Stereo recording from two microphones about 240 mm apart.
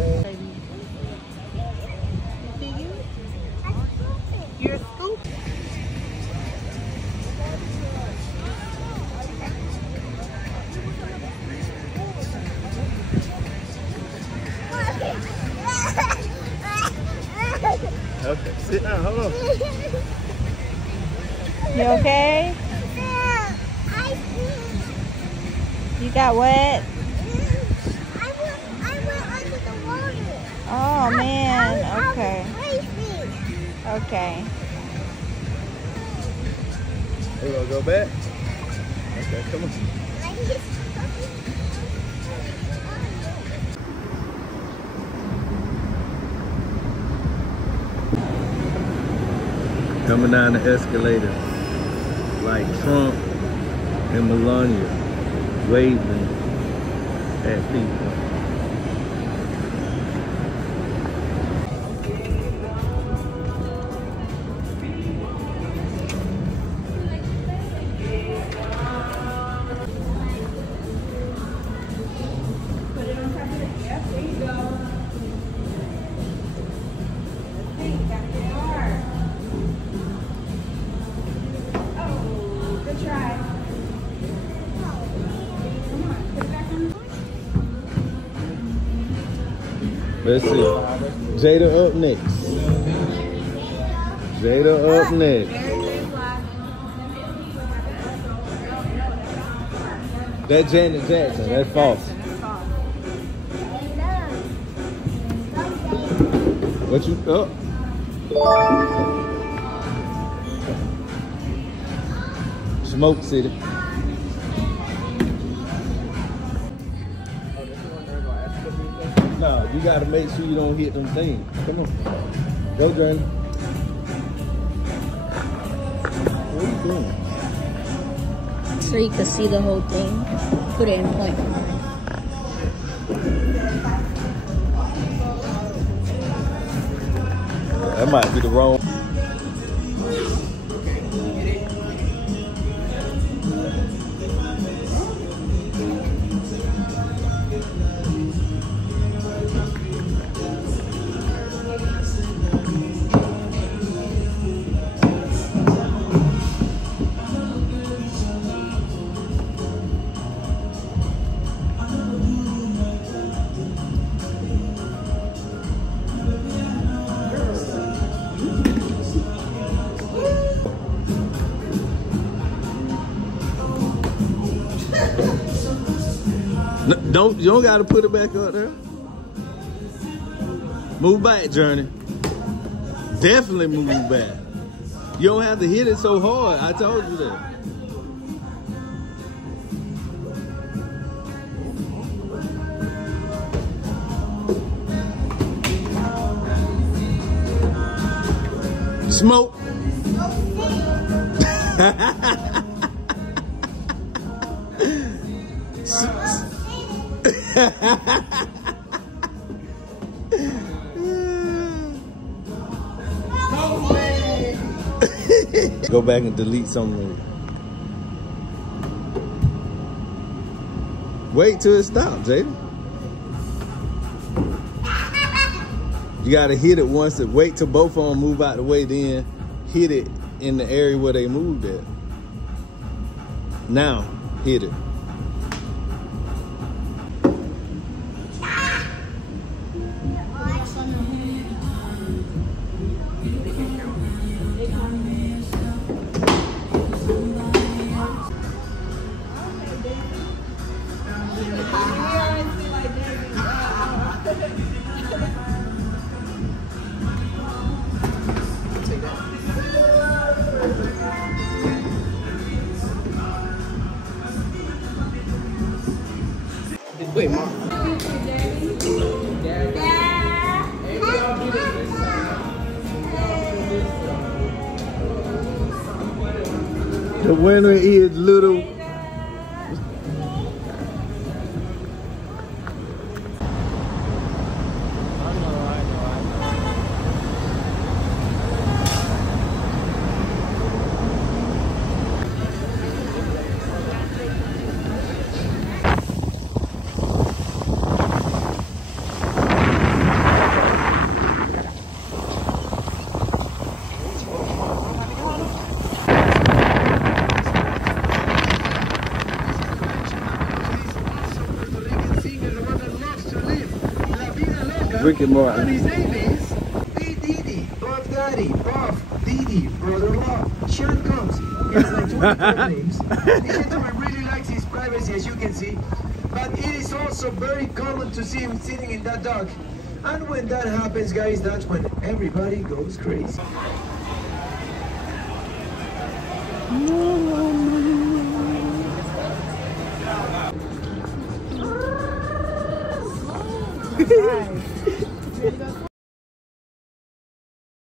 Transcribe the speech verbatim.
You're a scoop. Okay, sit down, hold on. You okay? You got wet? I went, I went under the water. Oh man, okay. Okay. We're gonna go back? Okay, come on. Coming down the escalator like Trump and Melania waving at people. Put it on top of it. Yep, there you go. There you got the car. Oh, good try. Let's see. Jada up next. Jada up next. That's Janet Jackson. That's false. What you up? Oh. Smoke City. No, you gotta make sure you don't hit them things. Come on. Go, Johnny. What are you doing? So you can see the whole thing. Put it in point five. That might be the wrong. Don't you don't gotta put it back up there. Move back, Journey. Definitely move back. You don't have to hit it so hard. I told you that. Smoke. Go back and delete something. Wait till it stops, Jada. You gotta hit it once. To wait till both of them move out the way, then hit it in the area where they moved at. Now, hit it. Wait, Mom. The winner is little. Rick and Morty. And his name is B. Diddy, Puff Daddy, Puff, Diddy, brother-in-law. Sean Combs. He has like twenty-four names. The gentleman really likes his privacy, as you can see. But it is also very common to see him sitting in that dock. And when that happens, guys, that's when everybody goes crazy. Nice.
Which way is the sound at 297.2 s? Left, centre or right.
Centre.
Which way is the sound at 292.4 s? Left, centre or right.
Centre.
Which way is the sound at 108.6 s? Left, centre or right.
Centre.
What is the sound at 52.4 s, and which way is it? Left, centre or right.
Speech, centre.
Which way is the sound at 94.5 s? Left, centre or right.
Centre.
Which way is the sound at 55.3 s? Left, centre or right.
Centre.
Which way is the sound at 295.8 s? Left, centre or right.
Centre.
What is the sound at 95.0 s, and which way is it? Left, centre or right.
Music, centre.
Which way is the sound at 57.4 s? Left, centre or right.
Centre.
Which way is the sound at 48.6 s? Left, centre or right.
Centre.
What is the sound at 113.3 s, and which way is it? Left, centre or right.
Speech, left.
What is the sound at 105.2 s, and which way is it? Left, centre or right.
Music, centre.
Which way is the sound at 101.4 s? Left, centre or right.
Centre.